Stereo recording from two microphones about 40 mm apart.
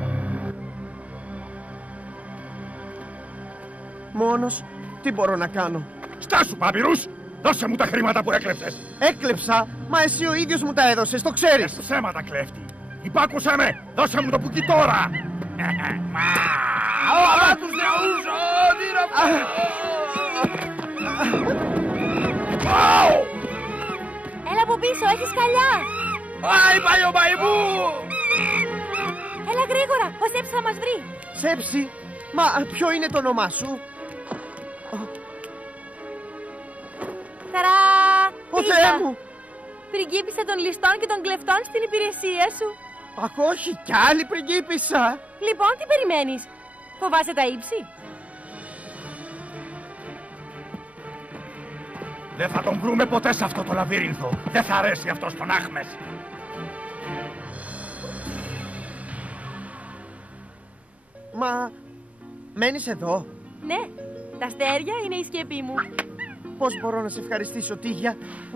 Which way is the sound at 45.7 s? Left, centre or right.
Right.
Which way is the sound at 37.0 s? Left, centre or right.
Right.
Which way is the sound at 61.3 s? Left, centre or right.
Right.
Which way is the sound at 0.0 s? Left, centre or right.
Right.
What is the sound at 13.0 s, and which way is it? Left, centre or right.
Music, right.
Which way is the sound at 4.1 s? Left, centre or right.
Right.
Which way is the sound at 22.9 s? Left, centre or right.
Right.